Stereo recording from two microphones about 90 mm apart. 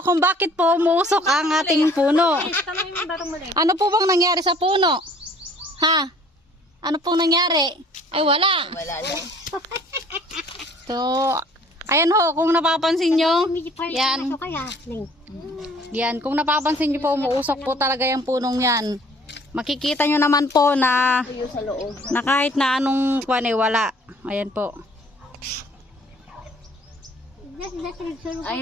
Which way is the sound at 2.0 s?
15° right (ahead or behind).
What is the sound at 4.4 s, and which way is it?
A woman's voice, 70° right (ahead or behind).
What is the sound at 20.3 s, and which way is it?
Speech, 45° left (ahead or behind).